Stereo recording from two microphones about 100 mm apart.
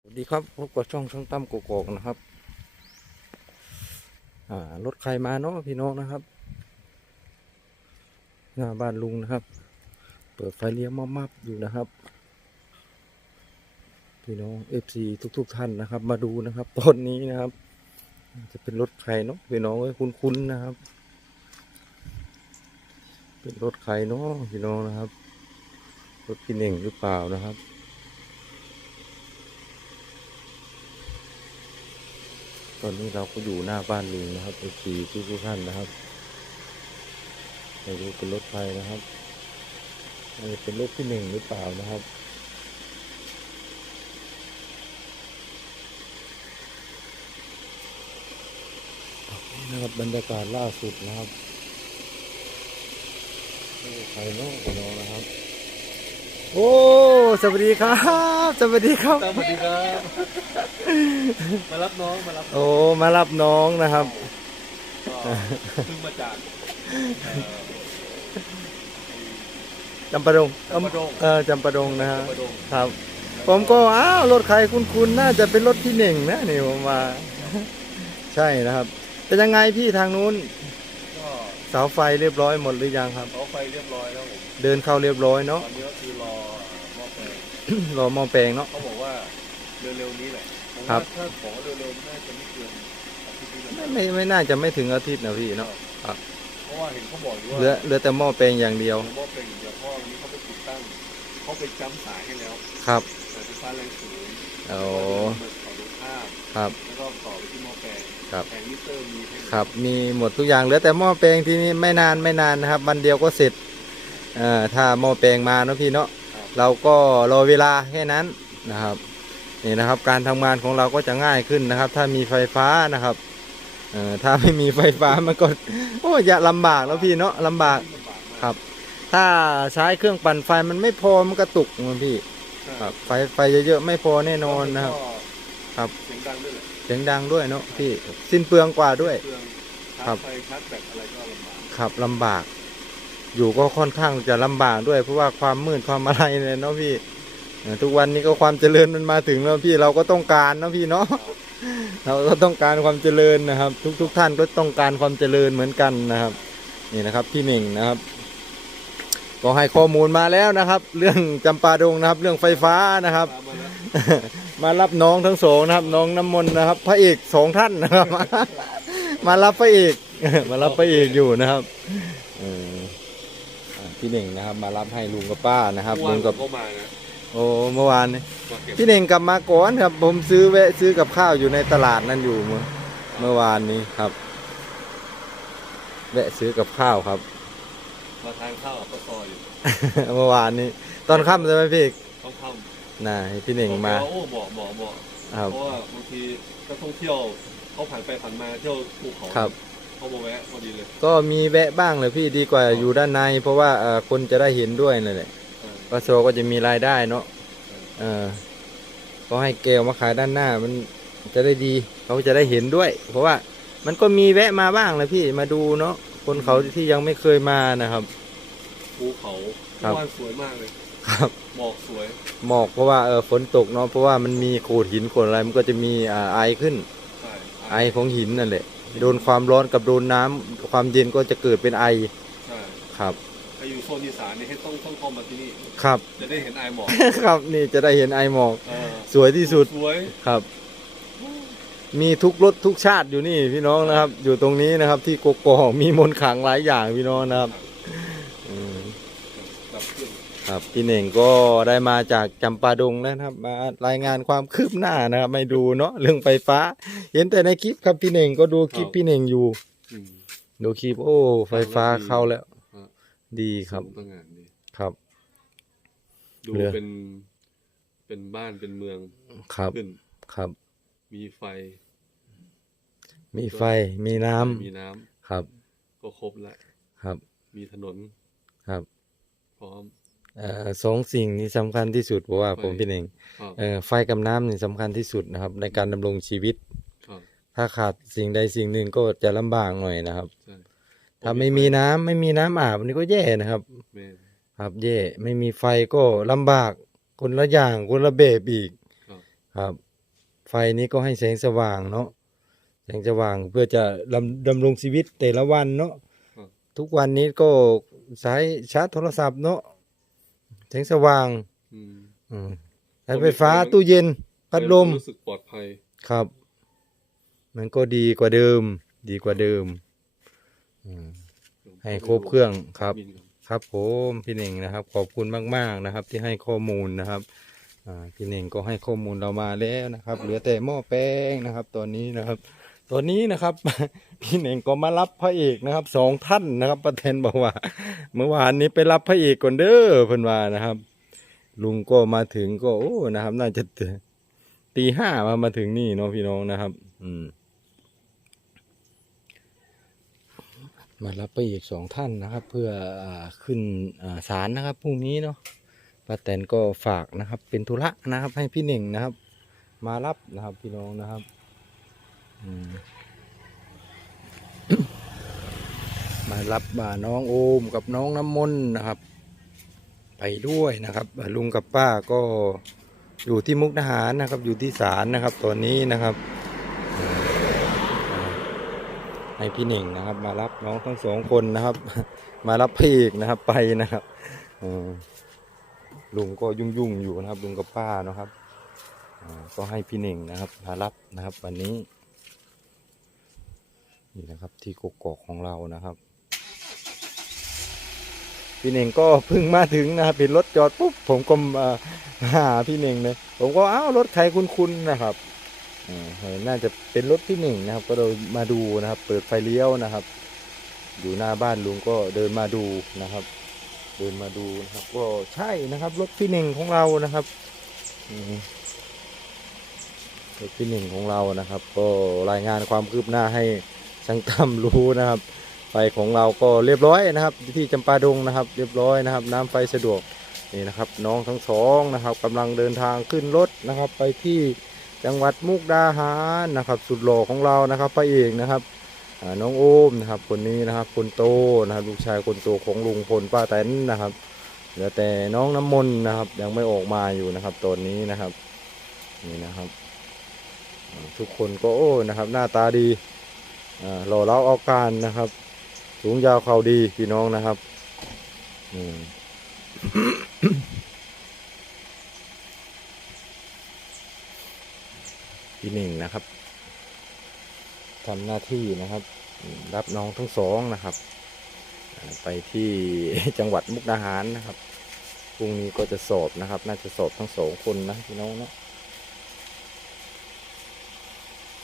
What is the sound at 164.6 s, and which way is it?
Speech, 55° right (ahead or behind).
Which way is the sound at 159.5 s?
35° right (ahead or behind).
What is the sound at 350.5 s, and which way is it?
Speech, 35° right (ahead or behind).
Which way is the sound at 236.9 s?
30° right (ahead or behind).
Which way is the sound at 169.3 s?
35° right (ahead or behind).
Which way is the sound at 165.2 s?
20° right (ahead or behind).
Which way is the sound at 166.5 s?
35° right (ahead or behind).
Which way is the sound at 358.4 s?
40° right (ahead or behind).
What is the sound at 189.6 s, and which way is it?
Speech, 30° right (ahead or behind).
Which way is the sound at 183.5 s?
40° right (ahead or behind).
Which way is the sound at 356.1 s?
10° left (ahead or behind).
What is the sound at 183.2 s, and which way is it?
Speech, 40° right (ahead or behind).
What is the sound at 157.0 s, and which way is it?
A man's voice, 35° right (ahead or behind).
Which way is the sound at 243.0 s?
20° right (ahead or behind).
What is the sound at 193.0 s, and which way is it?
Speech, 35° right (ahead or behind).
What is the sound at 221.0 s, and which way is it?
Speech, 35° right (ahead or behind).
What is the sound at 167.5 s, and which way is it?
Speech, 20° right (ahead or behind).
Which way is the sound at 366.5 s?
30° right (ahead or behind).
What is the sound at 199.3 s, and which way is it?
Speech, 25° right (ahead or behind).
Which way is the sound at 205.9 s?
25° right (ahead or behind).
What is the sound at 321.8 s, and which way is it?
Speech, 35° right (ahead or behind).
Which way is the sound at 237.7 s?
35° right (ahead or behind).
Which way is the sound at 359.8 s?
45° right (ahead or behind).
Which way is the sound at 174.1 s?
55° right (ahead or behind).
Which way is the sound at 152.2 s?
45° right (ahead or behind).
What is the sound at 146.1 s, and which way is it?
A man's voice, 25° right (ahead or behind).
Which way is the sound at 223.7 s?
30° right (ahead or behind).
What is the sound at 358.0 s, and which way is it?
Speech, 20° right (ahead or behind).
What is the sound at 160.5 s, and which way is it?
Speech, 30° right (ahead or behind).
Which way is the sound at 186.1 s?
25° right (ahead or behind).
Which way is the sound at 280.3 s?
40° right (ahead or behind).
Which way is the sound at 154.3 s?
20° right (ahead or behind).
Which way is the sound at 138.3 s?
35° right (ahead or behind).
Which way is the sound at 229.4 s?
30° right (ahead or behind).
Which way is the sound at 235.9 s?
15° right (ahead or behind).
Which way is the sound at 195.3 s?
20° right (ahead or behind).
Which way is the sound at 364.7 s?
50° right (ahead or behind).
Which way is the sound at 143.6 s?
30° right (ahead or behind).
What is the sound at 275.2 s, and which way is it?
Speech, 35° right (ahead or behind).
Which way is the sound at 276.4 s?
35° right (ahead or behind).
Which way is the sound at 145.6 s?
5° right (ahead or behind).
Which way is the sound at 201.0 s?
35° right (ahead or behind).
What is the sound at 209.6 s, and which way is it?
Speech, 45° right (ahead or behind).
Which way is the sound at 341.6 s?
30° right (ahead or behind).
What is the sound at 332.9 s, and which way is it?
Speech, centre (ahead or behind).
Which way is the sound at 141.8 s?
15° right (ahead or behind).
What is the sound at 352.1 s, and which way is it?
Speech, 45° right (ahead or behind).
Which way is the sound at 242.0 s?
35° right (ahead or behind).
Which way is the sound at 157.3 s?
50° right (ahead or behind).